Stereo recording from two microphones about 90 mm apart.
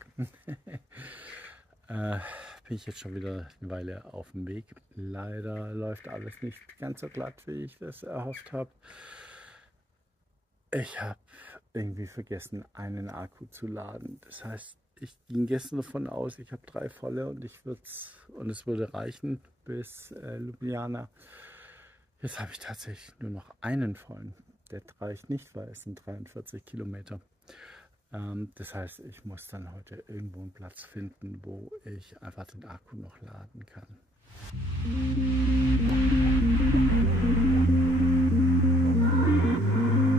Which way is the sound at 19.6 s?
30° right (ahead or behind).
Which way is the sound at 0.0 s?
20° right (ahead or behind).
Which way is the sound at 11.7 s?
40° right (ahead or behind).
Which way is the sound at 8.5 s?
10° right (ahead or behind).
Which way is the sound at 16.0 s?
20° right (ahead or behind).